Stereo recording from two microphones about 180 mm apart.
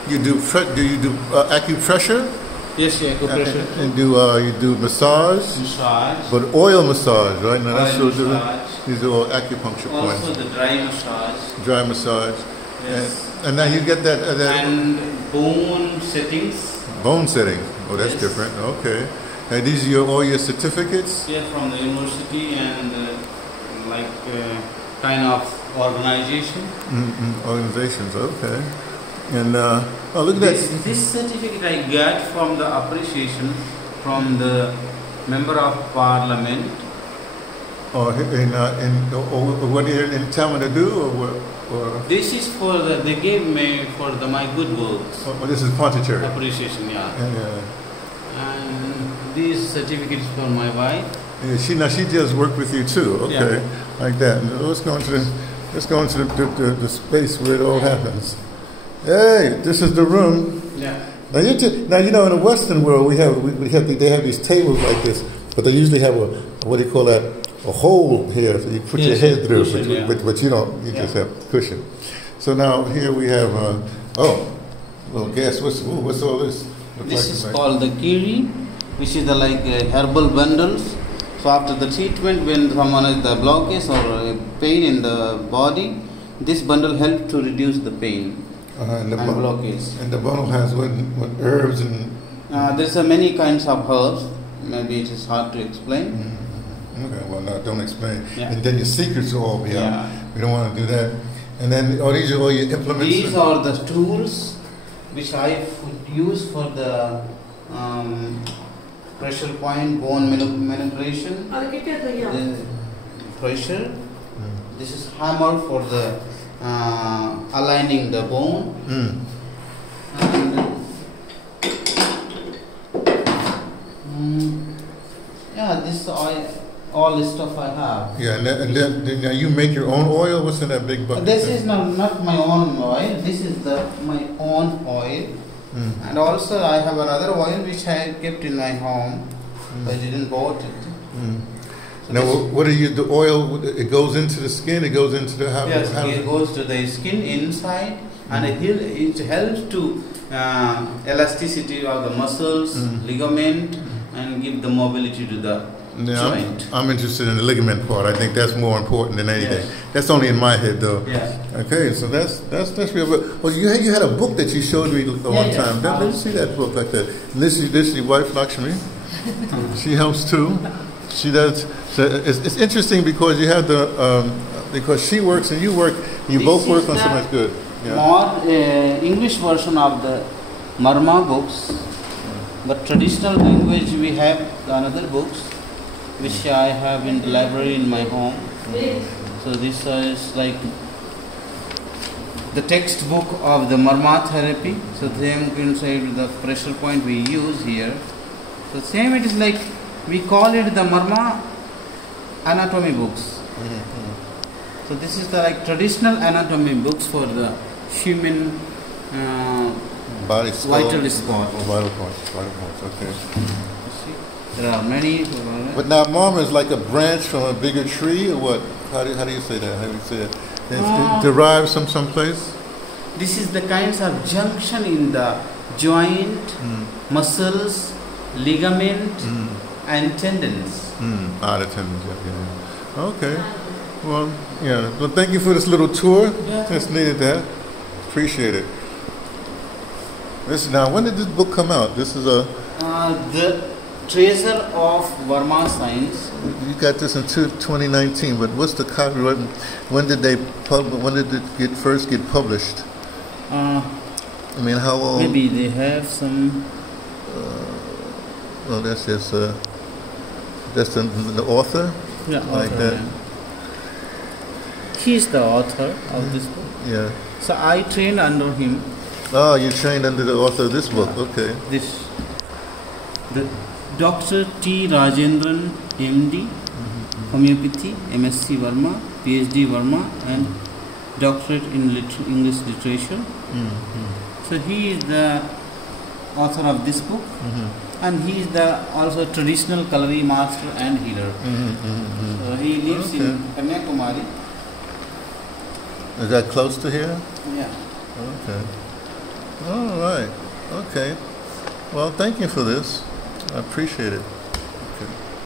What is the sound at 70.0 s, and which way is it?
Speech, 25° right (ahead or behind).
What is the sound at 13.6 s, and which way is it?
A man's voice, 5° left (ahead or behind).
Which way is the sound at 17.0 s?
10° right (ahead or behind).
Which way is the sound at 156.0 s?
5° right (ahead or behind).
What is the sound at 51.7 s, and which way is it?
A man's voice, centre (ahead or behind).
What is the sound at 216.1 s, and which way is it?
A man's voice, 5° right (ahead or behind).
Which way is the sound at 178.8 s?
30° right (ahead or behind).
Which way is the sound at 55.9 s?
Centre (ahead or behind).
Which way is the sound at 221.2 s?
5° right (ahead or behind).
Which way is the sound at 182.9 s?
35° right (ahead or behind).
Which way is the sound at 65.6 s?
30° right (ahead or behind).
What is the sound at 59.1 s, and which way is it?
A man's voice, 15° right (ahead or behind).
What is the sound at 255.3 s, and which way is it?
A man's voice, 55° right (ahead or behind).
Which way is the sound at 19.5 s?
Centre (ahead or behind).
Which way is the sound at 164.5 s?
10° right (ahead or behind).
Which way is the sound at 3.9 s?
15° right (ahead or behind).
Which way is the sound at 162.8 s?
Centre (ahead or behind).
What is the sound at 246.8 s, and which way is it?
A man's voice, 15° left (ahead or behind).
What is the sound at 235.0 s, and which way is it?
A man's voice, 5° right (ahead or behind).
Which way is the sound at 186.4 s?
40° right (ahead or behind).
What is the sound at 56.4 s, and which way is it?
Speech, 20° right (ahead or behind).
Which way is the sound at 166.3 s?
20° right (ahead or behind).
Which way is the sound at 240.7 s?
10° left (ahead or behind).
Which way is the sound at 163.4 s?
20° right (ahead or behind).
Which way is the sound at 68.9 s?
5° right (ahead or behind).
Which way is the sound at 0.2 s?
Centre (ahead or behind).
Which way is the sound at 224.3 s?
15° right (ahead or behind).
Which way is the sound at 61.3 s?
15° right (ahead or behind).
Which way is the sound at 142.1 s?
5° right (ahead or behind).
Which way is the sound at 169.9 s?
5° left (ahead or behind).